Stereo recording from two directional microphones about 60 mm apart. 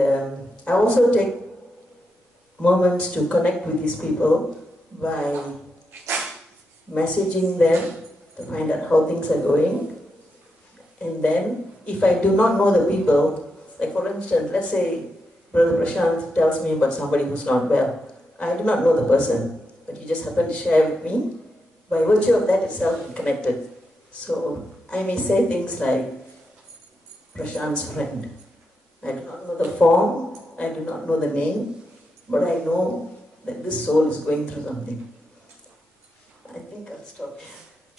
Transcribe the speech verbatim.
Um, I also take moments to connect with these people by messaging them to find out how things are going. And then, if I do not know the people, like for instance, let's say Brother Prashant tells me about somebody who's not well. I do not know the person, but you just happen to share with me. By virtue of that itself, I'm connected. So I may say things like, Prashant's friend. I do not know the form, I do not know the name, but I know that this soul is going through something. I think I'll stop here.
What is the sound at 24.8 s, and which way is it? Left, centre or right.
A woman's voice, left.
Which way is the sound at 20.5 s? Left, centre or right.
Centre.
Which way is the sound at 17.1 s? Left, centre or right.
Left.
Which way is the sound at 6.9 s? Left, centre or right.
Centre.